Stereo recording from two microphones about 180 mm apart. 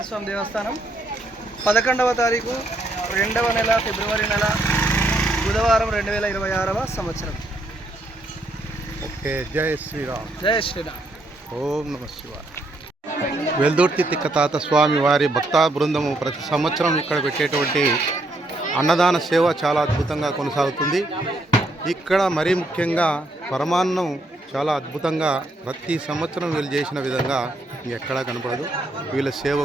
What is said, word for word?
స్వామి దేవస్థానం పదకొండవ తారీఖు రెండవ నెల ఫిబ్రవరి నెల బుధవారం రెండు వేల ఇరవై ఆరవ సంవత్సరం. ఓకే, జై శ్రీరామ్. జై శ్రీరామ్. ఓం నమ శివాయ. వెల్దుర్తి తిక్కతాత స్వామి వారి భక్తా బృందము ప్రతి సంవత్సరం ఇక్కడ పెట్టేటువంటి అన్నదాన సేవ చాలా అద్భుతంగా కొనసాగుతుంది. ఇక్కడ మరీ ముఖ్యంగా పరమాన్నం చాలా అద్భుతంగా ప్రతి సంవత్సరం వీళ్ళు చేసిన విధంగా ఎక్కడా కనపడదు. వీళ్ళ సేవ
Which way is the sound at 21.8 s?
Centre (ahead or behind).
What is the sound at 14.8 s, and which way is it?
A man's voice, centre (ahead or behind).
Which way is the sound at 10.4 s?
30° left (ahead or behind).